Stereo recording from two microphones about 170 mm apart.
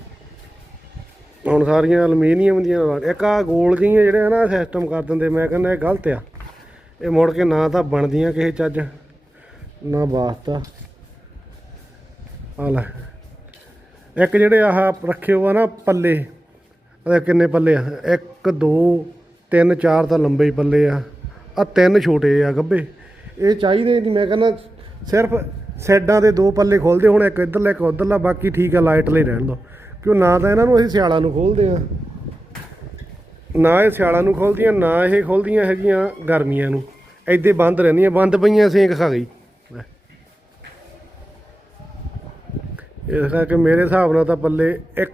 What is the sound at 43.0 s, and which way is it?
A man's voice, 10° right (ahead or behind).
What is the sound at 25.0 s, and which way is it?
A man's voice, 15° right (ahead or behind).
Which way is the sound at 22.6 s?
5° right (ahead or behind).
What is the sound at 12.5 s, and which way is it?
A man's voice, 10° right (ahead or behind).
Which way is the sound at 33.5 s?
15° right (ahead or behind).